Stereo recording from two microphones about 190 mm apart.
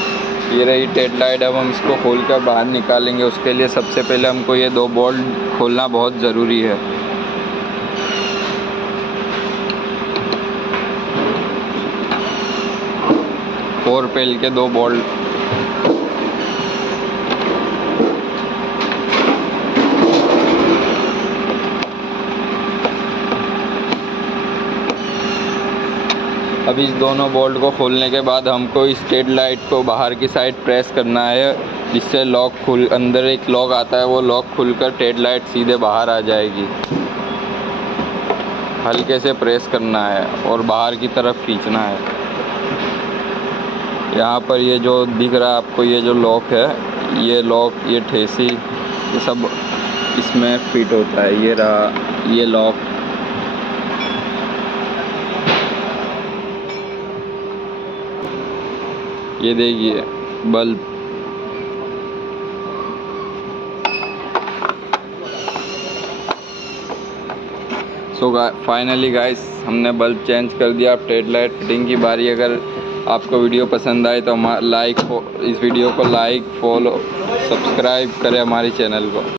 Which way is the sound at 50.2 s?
15° right (ahead or behind).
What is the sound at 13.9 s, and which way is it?
Speech, 5° right (ahead or behind).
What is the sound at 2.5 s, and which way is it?
Speech, 10° left (ahead or behind).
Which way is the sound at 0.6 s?
15° left (ahead or behind).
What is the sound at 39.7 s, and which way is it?
Speech, 5° right (ahead or behind).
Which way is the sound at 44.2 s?
10° right (ahead or behind).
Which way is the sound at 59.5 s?
Centre (ahead or behind).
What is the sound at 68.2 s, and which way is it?
Speech, 5° right (ahead or behind).